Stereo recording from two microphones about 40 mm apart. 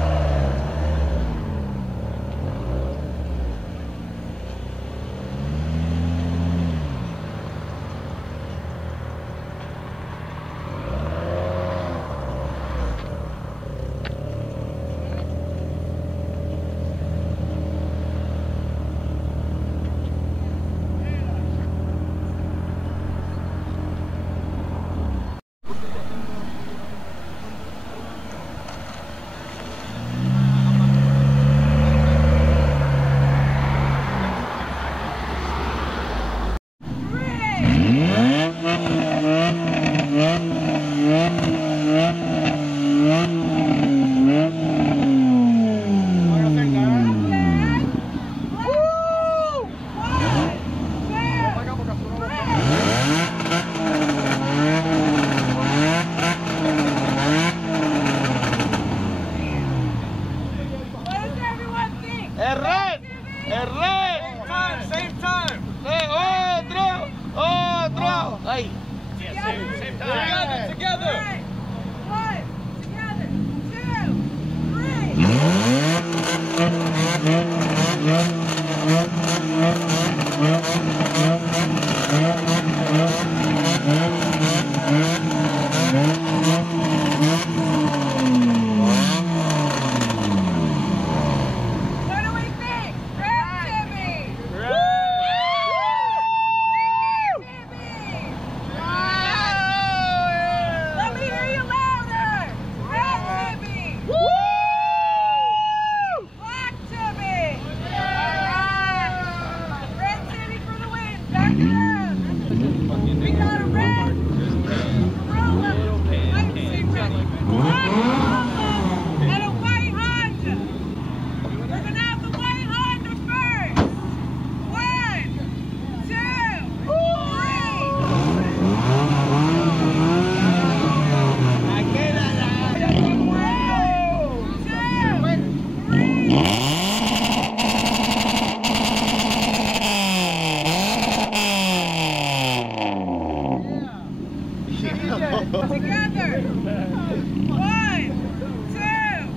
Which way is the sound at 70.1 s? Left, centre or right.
Centre.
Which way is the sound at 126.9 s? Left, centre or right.
Left.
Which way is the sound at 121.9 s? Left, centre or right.
Left.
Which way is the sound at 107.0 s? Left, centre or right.
Centre.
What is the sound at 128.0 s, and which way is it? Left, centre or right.
Vehicle, left.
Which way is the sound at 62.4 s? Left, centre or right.
Centre.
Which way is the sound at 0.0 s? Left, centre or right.
Centre.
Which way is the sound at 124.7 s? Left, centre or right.
Left.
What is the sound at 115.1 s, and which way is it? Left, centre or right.
Vehicle, centre.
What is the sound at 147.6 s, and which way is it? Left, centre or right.
Vehicle, left.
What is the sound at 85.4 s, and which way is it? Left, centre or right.
Vehicle, left.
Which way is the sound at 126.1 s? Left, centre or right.
Left.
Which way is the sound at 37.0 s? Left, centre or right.
Left.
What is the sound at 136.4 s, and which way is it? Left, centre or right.
Vehicle, centre.